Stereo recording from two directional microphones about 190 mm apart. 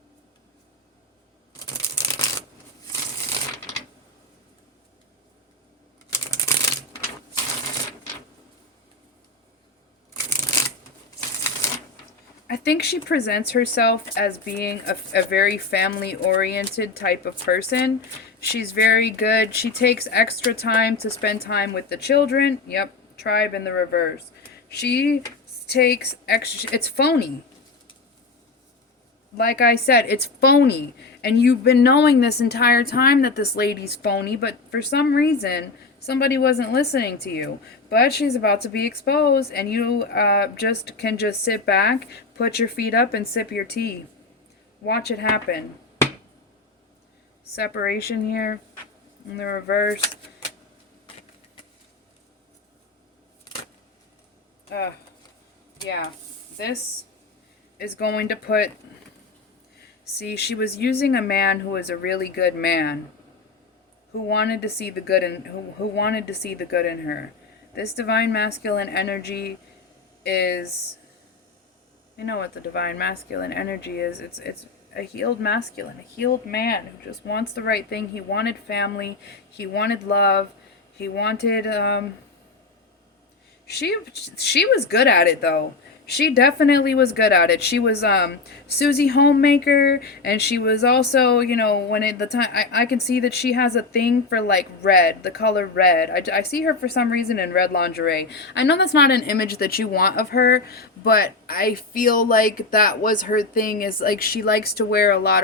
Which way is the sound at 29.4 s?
55° left (ahead or behind).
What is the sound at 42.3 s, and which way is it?
Speech, 55° left (ahead or behind).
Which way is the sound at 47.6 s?
55° left (ahead or behind).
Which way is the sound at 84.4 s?
60° left (ahead or behind).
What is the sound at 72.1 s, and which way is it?
Speech, 60° left (ahead or behind).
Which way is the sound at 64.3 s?
60° left (ahead or behind).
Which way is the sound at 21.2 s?
55° left (ahead or behind).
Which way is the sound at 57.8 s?
55° left (ahead or behind).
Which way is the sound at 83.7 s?
60° left (ahead or behind).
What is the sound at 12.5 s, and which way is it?
Speech, 60° left (ahead or behind).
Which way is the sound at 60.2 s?
60° left (ahead or behind).